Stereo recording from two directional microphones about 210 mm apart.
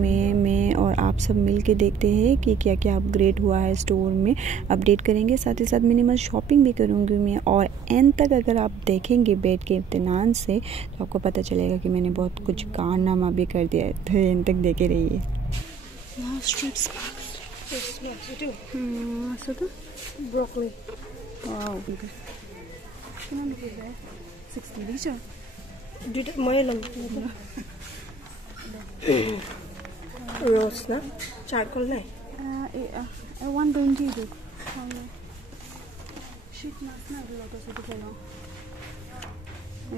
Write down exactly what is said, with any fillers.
मैं मैं और आप सब मिल के देखते हैं कि क्या क्या अपग्रेड हुआ है स्टोर में, अपडेट करेंगे। साथ ही साथ मिनिमल शॉपिंग भी करूँगी मैं, और एंड तक अगर आप देखेंगे बैठ के इत्मीनान से तो आपको पता चलेगा कि मैंने बहुत कुछ कारनामा भी कर दिया है। तो एंड तक देखे रहिए। ब्रोकली रोज ना चारकोल नहीं वन ट्वेंटी दो शीट मास्क ना लोटस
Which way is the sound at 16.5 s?
15° left (ahead or behind).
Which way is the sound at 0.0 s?
35° right (ahead or behind).